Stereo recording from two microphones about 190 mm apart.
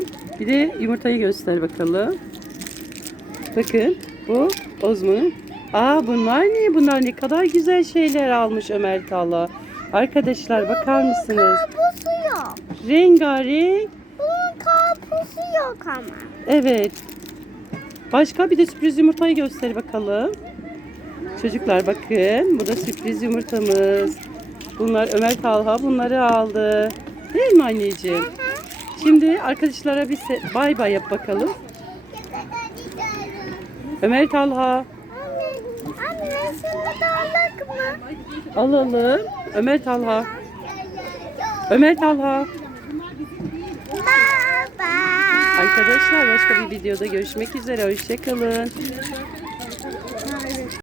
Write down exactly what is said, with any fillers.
Bir de yumurtayı göster bakalım. Bakın bu Ozmo'nun. Aa bunlar ne? Bunlar ne kadar güzel şeyler almış Ömer Talha. Arkadaşlar bakar mısınız? Karpuzu yok. Rengarenk. Bunun karpuzu yok ama. Evet. Başka bir de sürpriz yumurtayı göster bakalım. Çocuklar bakın. Bu da sürpriz yumurtamız. Bunlar Ömer Talha bunları aldı. Değil mi anneciğim? Hı hı. Şimdi arkadaşlara bir bay bay yap bakalım. Ömer Talha. Anne, anne şimdi alak mı? Alalım. Ömer Talha. Ömer Talha. Baba. Arkadaşlar başka bir videoda görüşmek üzere. Hoşça kalın.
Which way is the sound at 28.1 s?
15° left (ahead or behind).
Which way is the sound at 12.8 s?
Centre (ahead or behind).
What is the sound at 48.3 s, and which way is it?
A child's voice, 10° left (ahead or behind).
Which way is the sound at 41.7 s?
Centre (ahead or behind).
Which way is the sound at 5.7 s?
5° left (ahead or behind).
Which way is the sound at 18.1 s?
Centre (ahead or behind).